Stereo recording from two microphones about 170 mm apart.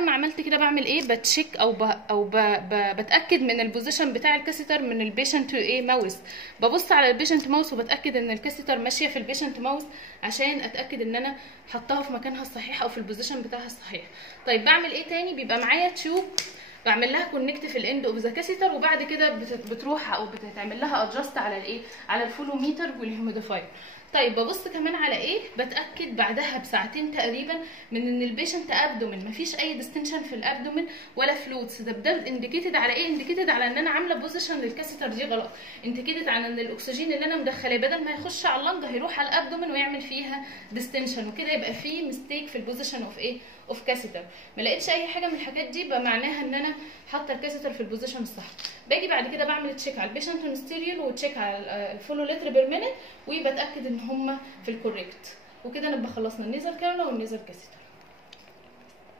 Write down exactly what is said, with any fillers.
لما عملت كده بعمل ايه؟ بتشيك او ب... او ب... ب... بتاكد من البوزيشن بتاع الكاسيتر من البيشنت ايه ماوس. ببص على البيشنت ماوس وبتاكد ان الكاسيتر ماشيه في البيشنت ماوس عشان اتاكد ان انا حطاها في مكانها الصحيح او في البوزيشن بتاعها الصحيح. طيب بعمل ايه تاني؟ بيبقى معايا تيوب بعمل لها كونكت في الاند اوف ذا كاسيتر، وبعد كده بتروح او بتتعمل لها ادجست على الايه؟ على الفلوميتر والهيوميديفاير. طيب ببص كمان على ايه؟ بتاكد بعدها بساعتين تقريبا من ان البيشنت ابدومين مفيش اي ديستنشن في الابدومين ولا فلوتس. ده ده انديكيتد على ايه؟ انديكيتد على ان انا عامله بوزيشن للكاسيتر دي غلط، انديكيتد على ان الاكسجين اللي انا مدخلاه بدل ما يخش على اللنج هيروح على الابدومين ويعمل فيها ديستنشن، وكده يبقى في ميستيك في البوزيشن اوف ايه؟ اوف كاسيتر. ما لقيتش اي حاجه من الحاجات دي بقى معناها ان انا حاطه الكاسيتر في البوزيشن الصح. باجي بعد كده بعمل تشيك على البيشنت انستيريور وتشيك على الفولو لتر بير مينيت وبتاكد ان هم في الكوريكت، وكده نبقى خلصنا النيزل كانولا والنيزل كاسيتر.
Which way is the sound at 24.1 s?
50° right (ahead or behind).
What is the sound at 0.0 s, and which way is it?
A woman's voice, 55° right (ahead or behind).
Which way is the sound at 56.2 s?
45° right (ahead or behind).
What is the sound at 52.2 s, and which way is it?
A woman's voice, 40° right (ahead or behind).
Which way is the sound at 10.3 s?
55° right (ahead or behind).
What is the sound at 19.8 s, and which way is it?
A woman's voice, 10° left (ahead or behind).